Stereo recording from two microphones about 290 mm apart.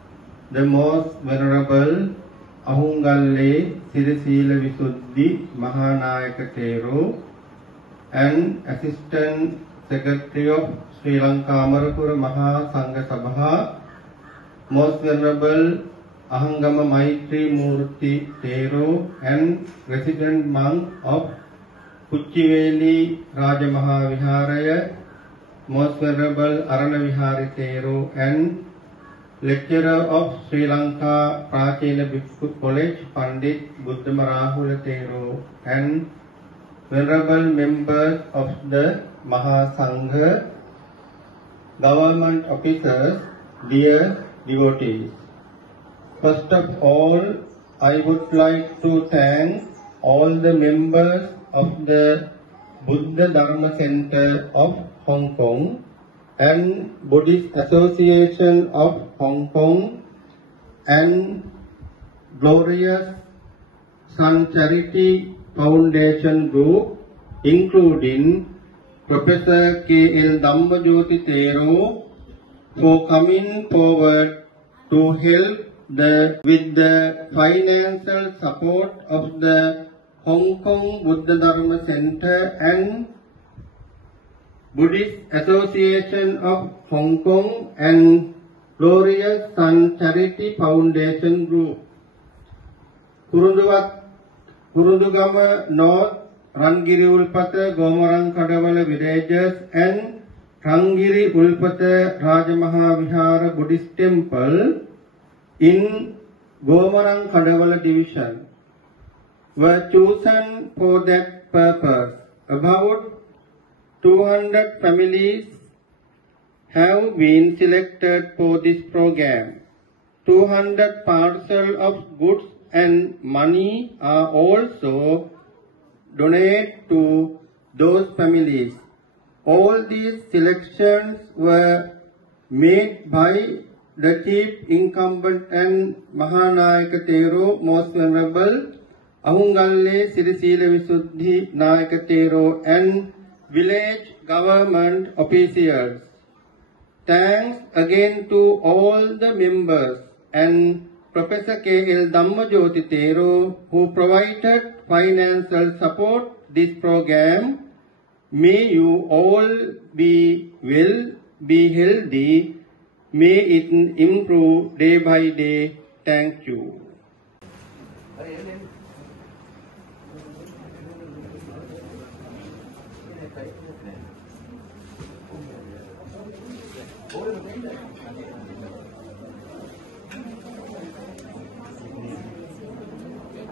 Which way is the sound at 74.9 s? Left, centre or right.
Centre.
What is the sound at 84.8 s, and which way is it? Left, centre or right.
A man's voice, centre.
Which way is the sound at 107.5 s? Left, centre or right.
Right.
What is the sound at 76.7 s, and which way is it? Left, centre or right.
Music, centre.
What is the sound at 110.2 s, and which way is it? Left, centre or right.
Music, right.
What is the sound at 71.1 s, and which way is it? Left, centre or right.
Music, centre.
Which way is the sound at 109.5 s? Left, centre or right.
Right.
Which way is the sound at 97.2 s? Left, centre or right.
Centre.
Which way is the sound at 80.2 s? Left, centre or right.
Centre.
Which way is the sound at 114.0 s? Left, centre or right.
Right.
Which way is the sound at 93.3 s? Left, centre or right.
Centre.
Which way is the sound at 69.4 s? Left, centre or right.
Centre.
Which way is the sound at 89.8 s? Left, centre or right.
Centre.